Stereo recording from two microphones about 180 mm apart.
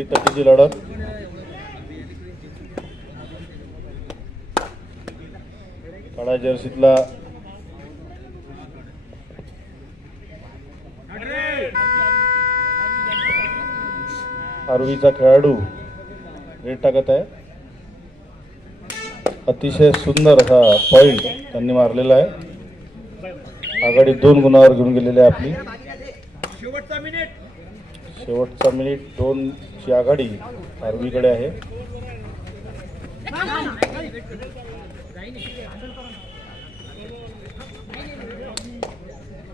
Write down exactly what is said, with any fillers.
तटीची लढत काळा जर्सीतला आरवीचा खेळाडू रेड टाकत आहे। अतिशय सुंदर असा पॉइंट त्यांनी मारलेला आहे। आघाडी दोन गुणावर घेऊन गेलेली आहे आपली। शेवटचा मिनिट शेवटचा मिनिट दोन ची आघाडी आरवीकडे आहे।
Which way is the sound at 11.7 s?
50° right (ahead or behind).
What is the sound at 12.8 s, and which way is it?
Car alarm, 50° right (ahead or behind).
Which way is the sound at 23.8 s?
Centre (ahead or behind).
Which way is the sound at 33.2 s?
Centre (ahead or behind).